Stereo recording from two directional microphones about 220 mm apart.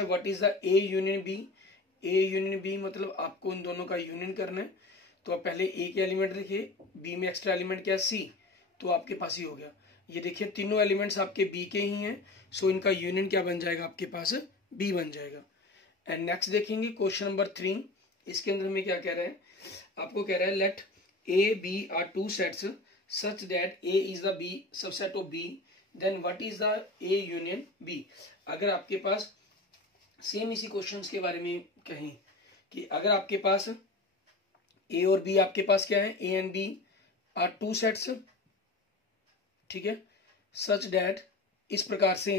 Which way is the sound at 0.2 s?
50° left (ahead or behind).